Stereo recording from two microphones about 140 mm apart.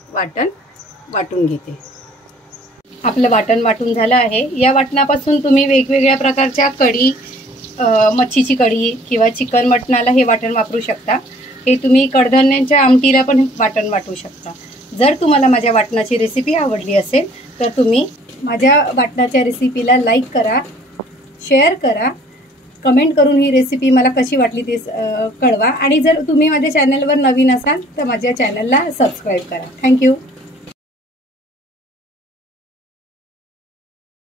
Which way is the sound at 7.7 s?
60° left (ahead or behind).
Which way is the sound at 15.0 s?
45° left (ahead or behind).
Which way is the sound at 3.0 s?
60° left (ahead or behind).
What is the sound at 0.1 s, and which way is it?
Speech, 60° left (ahead or behind).